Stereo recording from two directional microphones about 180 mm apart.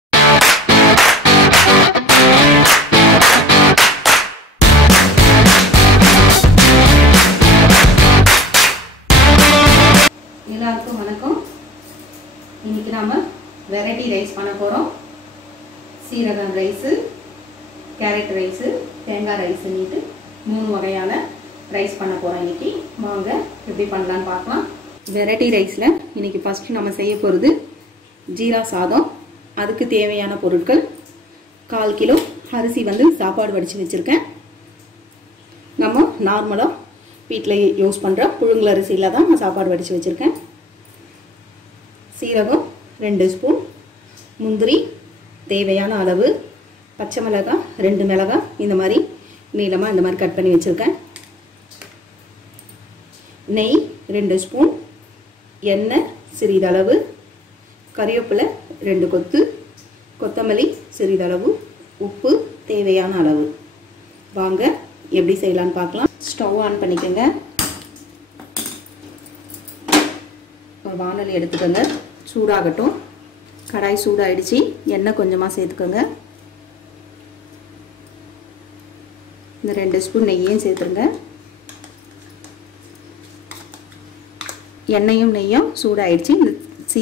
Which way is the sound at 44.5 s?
45° right (ahead or behind).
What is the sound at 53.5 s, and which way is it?
A woman's voice, 45° right (ahead or behind).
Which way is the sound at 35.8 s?
50° right (ahead or behind).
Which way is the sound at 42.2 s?
45° right (ahead or behind).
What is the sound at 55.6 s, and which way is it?
A woman's voice, 45° right (ahead or behind).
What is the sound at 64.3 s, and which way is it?
A woman's voice, 45° right (ahead or behind).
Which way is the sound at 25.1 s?
60° right (ahead or behind).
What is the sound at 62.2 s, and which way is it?
A woman's voice, 50° right (ahead or behind).